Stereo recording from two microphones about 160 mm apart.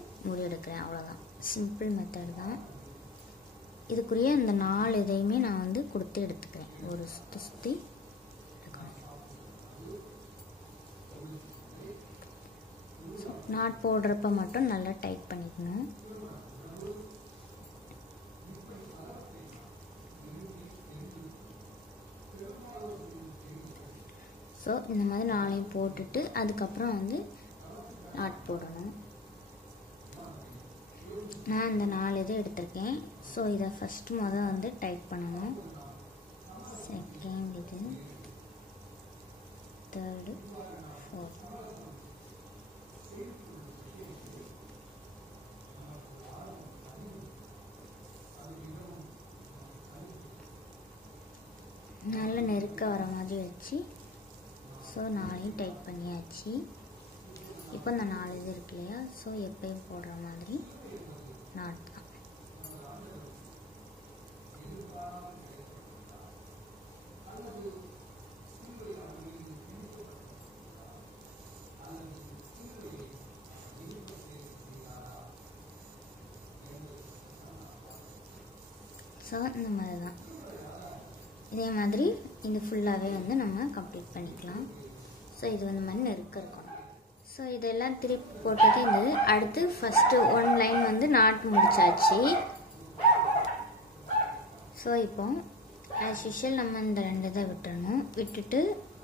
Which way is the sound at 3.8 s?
65° left (ahead or behind).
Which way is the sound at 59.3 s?
55° left (ahead or behind).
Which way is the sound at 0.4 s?
70° left (ahead or behind).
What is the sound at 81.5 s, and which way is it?
A woman's voice, 65° left (ahead or behind).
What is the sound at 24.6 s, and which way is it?
A woman's voice, 65° left (ahead or behind).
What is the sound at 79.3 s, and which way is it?
A woman's voice, 65° left (ahead or behind).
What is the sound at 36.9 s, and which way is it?
Speech, 60° left (ahead or behind).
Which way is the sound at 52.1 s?
65° left (ahead or behind).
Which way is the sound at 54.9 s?
65° left (ahead or behind).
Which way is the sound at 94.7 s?
60° left (ahead or behind).